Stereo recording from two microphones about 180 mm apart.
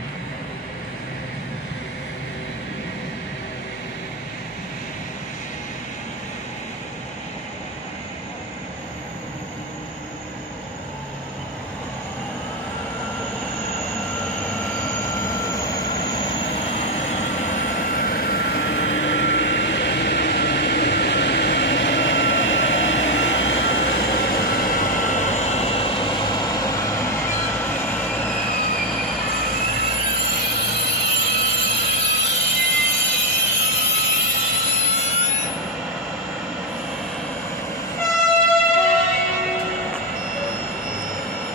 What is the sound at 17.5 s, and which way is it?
Vehicle, 50° left (ahead or behind).